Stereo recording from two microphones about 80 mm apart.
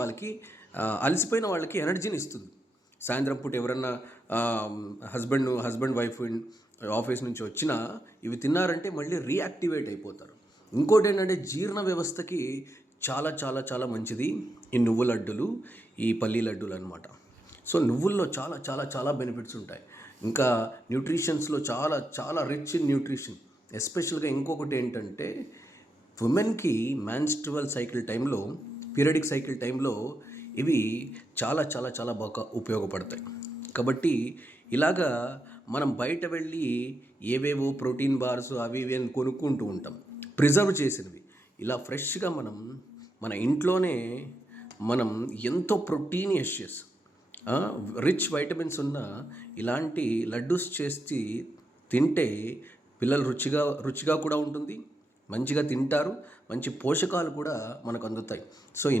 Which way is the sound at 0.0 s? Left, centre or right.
Left.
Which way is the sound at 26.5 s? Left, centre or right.
Left.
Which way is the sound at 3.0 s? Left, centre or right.
Left.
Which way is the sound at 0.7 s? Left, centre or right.
Left.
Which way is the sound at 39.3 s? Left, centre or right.
Left.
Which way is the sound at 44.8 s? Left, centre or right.
Left.